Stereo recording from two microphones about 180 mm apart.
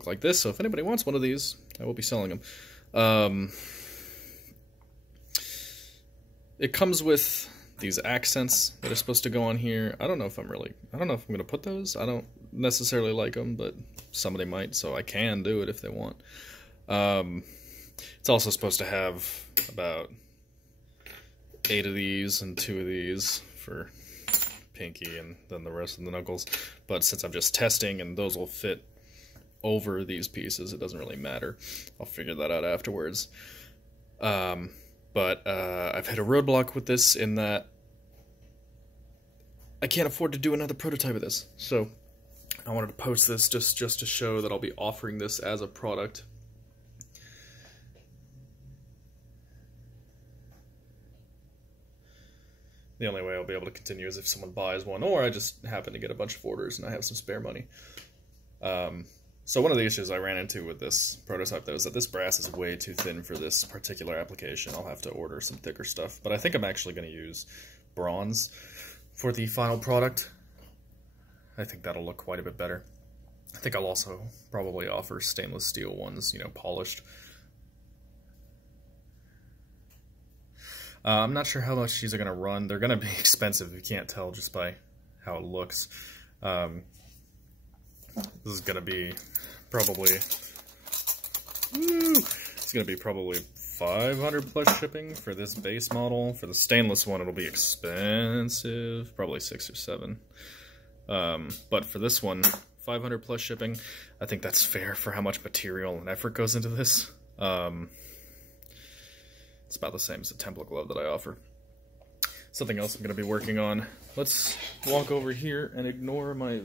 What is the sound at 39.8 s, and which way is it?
Speech, centre (ahead or behind).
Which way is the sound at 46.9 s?
10° right (ahead or behind).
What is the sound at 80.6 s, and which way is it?
Speech, 20° right (ahead or behind).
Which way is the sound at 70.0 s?
15° right (ahead or behind).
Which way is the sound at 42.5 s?
15° left (ahead or behind).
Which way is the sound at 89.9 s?
10° right (ahead or behind).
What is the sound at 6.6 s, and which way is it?
Speech, centre (ahead or behind).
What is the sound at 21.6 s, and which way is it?
Speech, centre (ahead or behind).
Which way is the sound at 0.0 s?
Centre (ahead or behind).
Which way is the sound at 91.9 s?
10° right (ahead or behind).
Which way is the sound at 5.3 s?
Centre (ahead or behind).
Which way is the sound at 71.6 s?
15° right (ahead or behind).